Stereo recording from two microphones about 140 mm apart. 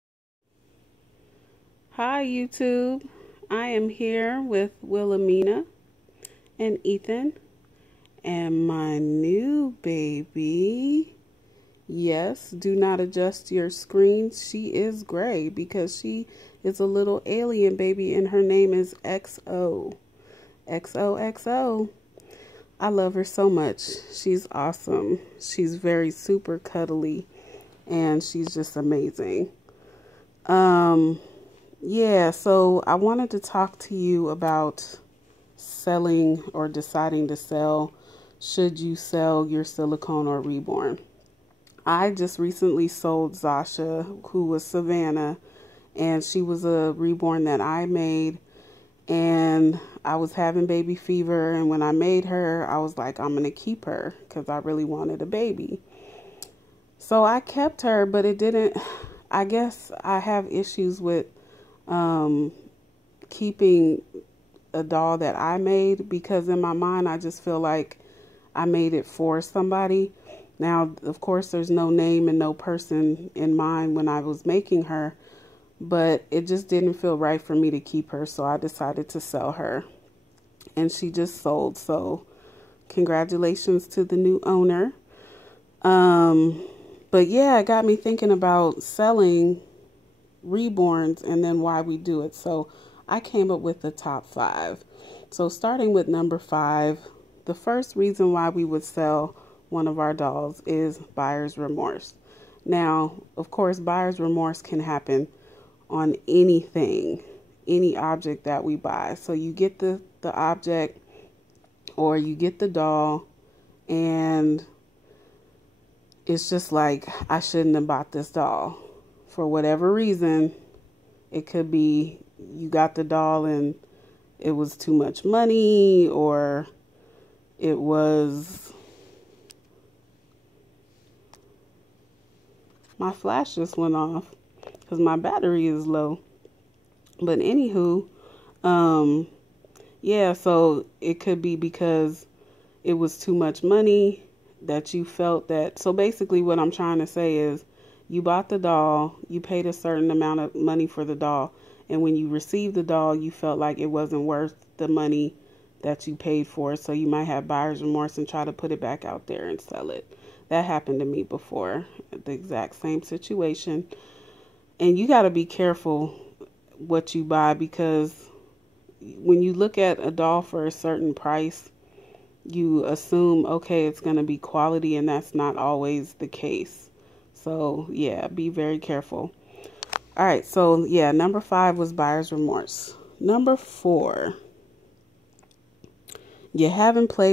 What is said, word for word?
Hi YouTube, I am here with Wilhelmina and Ethan and my new baby. Yes, do not adjust your screen. She is gray because she is a little alien baby and her name is X O. X O X O. I love her so much. She's awesome. She's very super cuddly and she's just amazing. Um... Yeah, so I wanted to talk to you about selling or deciding to sell. Should you sell your silicone or reborn? I just recently sold Zasha, who was Savannah, and she was a reborn that I made, and I was having baby fever, and when I made her, I was like, I'm going to keep her because I really wanted a baby. So I kept her, but it didn't, I guess I have issues with Um, keeping a doll that I made because in my mind I just feel like I made it for somebody. Now, of course, there's no name and no person in mind when I was making her, but it just didn't feel right for me to keep her, so I decided to sell her. And she just sold, so congratulations to the new owner. Um, but yeah, it got me thinking about selling reborns and then why we do it. So I came up with the top five. So starting with number five, the first reason why we would sell one of our dolls is buyer's remorse. Now, of course, buyer's remorse can happen on anything, any object that we buy. So you get the, the object or you get the doll and it's just like, I shouldn't have bought this doll. For whatever reason, it could be you got the doll and it was too much money, or it was, my flash just went off because my battery is low. But anywho, um, yeah, so it could be because it was too much money that you felt that. So basically what I'm trying to say is, you bought the doll, you paid a certain amount of money for the doll, and when you received the doll, you felt like it wasn't worth the money that you paid for, so you might have buyer's remorse and try to put it back out there and sell it. That happened to me before, the exact same situation. And you got to be careful what you buy, because when you look at a doll for a certain price, you assume, okay, it's going to be quality, and that's not always the case. So, yeah, be very careful. All right, so, yeah, number five was buyer's remorse. Number four, you haven't played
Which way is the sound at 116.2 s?
20° left (ahead or behind).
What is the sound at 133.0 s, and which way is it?
Speech, 5° left (ahead or behind).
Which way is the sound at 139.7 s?
5° left (ahead or behind).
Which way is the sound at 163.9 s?
10° left (ahead or behind).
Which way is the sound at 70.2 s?
20° left (ahead or behind).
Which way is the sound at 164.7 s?
5° left (ahead or behind).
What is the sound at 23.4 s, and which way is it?
Speech, 25° left (ahead or behind).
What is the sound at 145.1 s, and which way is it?
Speech, 10° left (ahead or behind).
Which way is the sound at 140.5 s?
Centre (ahead or behind).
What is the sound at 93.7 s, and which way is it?
Speech, 40° left (ahead or behind).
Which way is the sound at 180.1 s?
15° left (ahead or behind).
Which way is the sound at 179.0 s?
5° left (ahead or behind).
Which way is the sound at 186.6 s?
35° left (ahead or behind).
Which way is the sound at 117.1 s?
20° left (ahead or behind).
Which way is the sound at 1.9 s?
10° left (ahead or behind).